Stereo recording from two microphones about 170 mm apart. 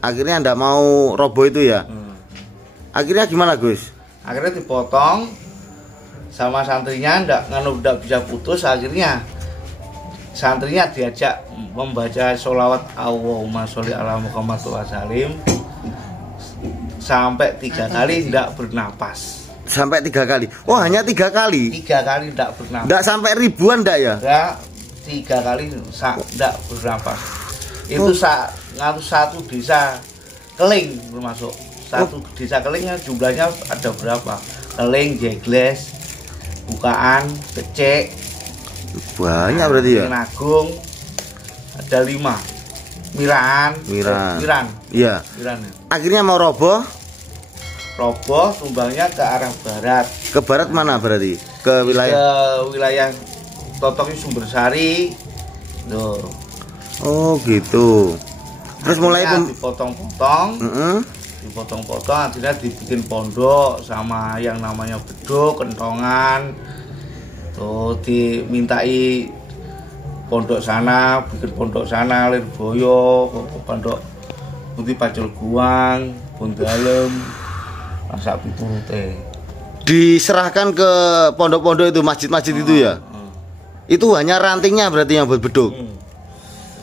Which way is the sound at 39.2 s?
15° right (ahead or behind).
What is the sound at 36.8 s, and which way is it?
Speech, 5° left (ahead or behind).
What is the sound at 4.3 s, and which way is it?
Speech, centre (ahead or behind).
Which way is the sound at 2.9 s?
15° right (ahead or behind).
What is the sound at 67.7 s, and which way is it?
Speech, 5° left (ahead or behind).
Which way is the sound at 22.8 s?
15° right (ahead or behind).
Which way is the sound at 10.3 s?
Centre (ahead or behind).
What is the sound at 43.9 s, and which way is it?
Speech, 15° right (ahead or behind).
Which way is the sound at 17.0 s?
Centre (ahead or behind).